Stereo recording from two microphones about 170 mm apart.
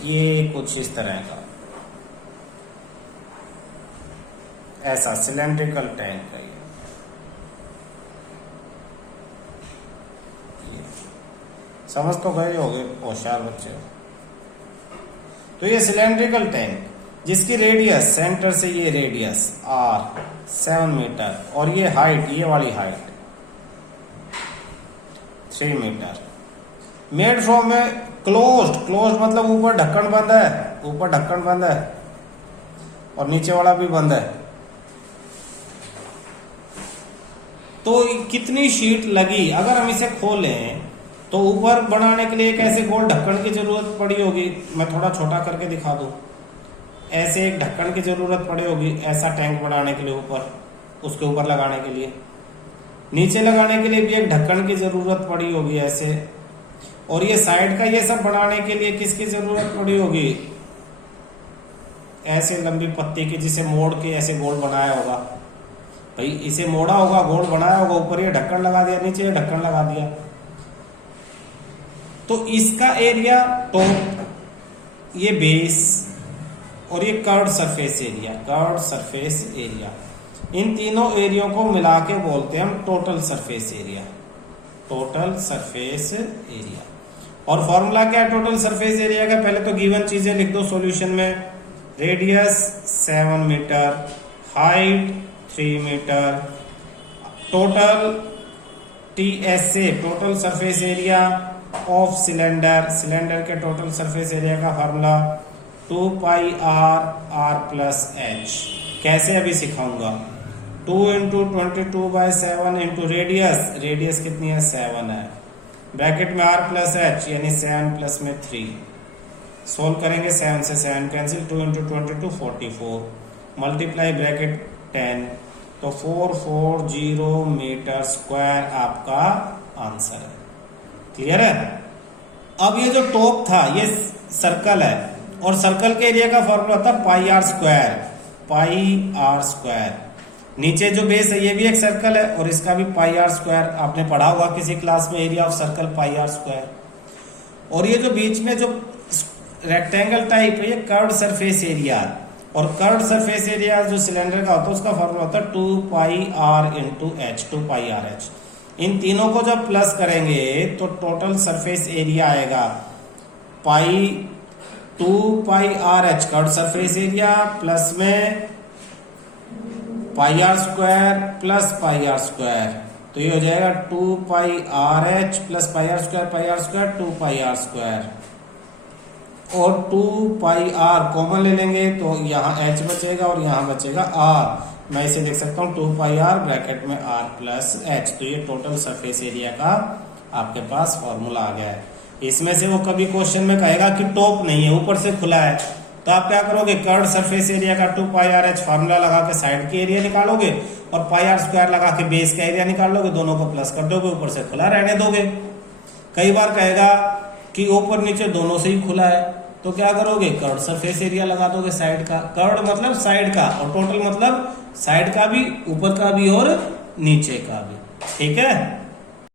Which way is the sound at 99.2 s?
40° right (ahead or behind).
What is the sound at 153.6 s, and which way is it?
A man's voice, 40° right (ahead or behind).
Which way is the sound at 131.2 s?
35° right (ahead or behind).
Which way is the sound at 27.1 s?
30° right (ahead or behind).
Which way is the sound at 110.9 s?
40° right (ahead or behind).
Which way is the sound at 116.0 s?
40° right (ahead or behind).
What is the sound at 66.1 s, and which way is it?
A man's voice, 35° right (ahead or behind).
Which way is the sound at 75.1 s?
40° right (ahead or behind).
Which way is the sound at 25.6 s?
25° right (ahead or behind).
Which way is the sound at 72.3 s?
40° right (ahead or behind).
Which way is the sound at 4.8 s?
20° right (ahead or behind).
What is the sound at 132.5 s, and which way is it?
A man's voice, 40° right (ahead or behind).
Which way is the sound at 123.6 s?
40° right (ahead or behind).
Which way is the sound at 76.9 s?
40° right (ahead or behind).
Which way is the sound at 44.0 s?
35° right (ahead or behind).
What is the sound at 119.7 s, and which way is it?
A man's voice, 40° right (ahead or behind).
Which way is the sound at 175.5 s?
35° right (ahead or behind).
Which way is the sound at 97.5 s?
40° right (ahead or behind).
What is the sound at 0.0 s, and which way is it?
A woman's voice, 25° right (ahead or behind).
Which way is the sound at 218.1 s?
45° right (ahead or behind).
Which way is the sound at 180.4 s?
30° right (ahead or behind).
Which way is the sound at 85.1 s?
35° right (ahead or behind).